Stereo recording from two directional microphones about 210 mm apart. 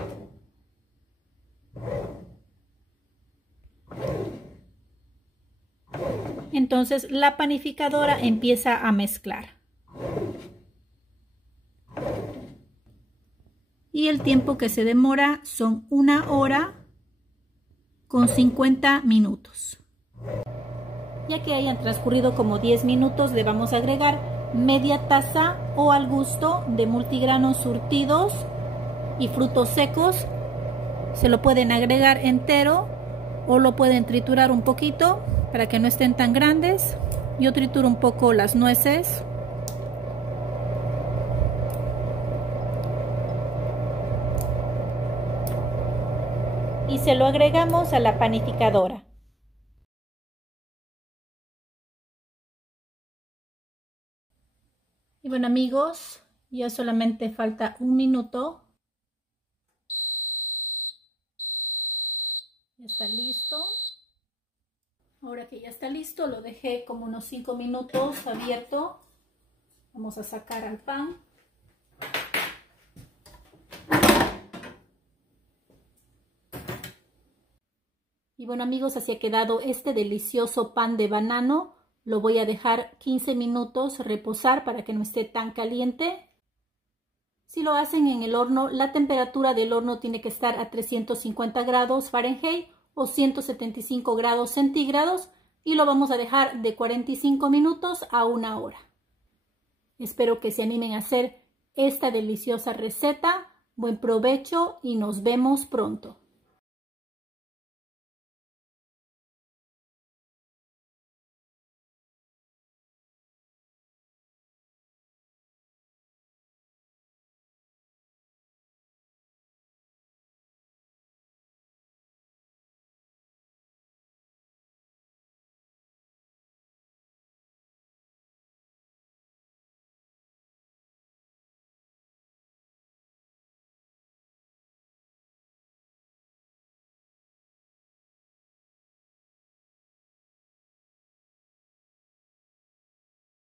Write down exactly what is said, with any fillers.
Entonces la panificadora empieza a mezclar. Y el tiempo que se demora son una hora con cincuenta minutos. Ya que hayan transcurrido como diez minutos, le vamos a agregar media taza o al gusto de multigranos surtidos y frutos secos. Se lo pueden agregar entero o lo pueden triturar un poquito para que no estén tan grandes. Yo trituro un poco las nueces. Y se lo agregamos a la panificadora. Y bueno amigos, ya solamente falta un minuto. Ya está listo. Ahora que ya está listo, lo dejé como unos cinco minutos abierto. Vamos a sacar al pan. Y bueno amigos, así ha quedado este delicioso pan de banano. Lo voy a dejar quince minutos reposar para que no esté tan caliente. Si lo hacen en el horno, la temperatura del horno tiene que estar a trescientos cincuenta grados Fahrenheit o ciento setenta y cinco grados centígrados y lo vamos a dejar de cuarenta y cinco minutos a una hora. Espero que se animen a hacer esta deliciosa receta. Buen provecho y nos vemos pronto.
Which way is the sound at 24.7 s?
20° right (ahead or behind).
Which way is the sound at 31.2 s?
45° right (ahead or behind).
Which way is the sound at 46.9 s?
Centre (ahead or behind).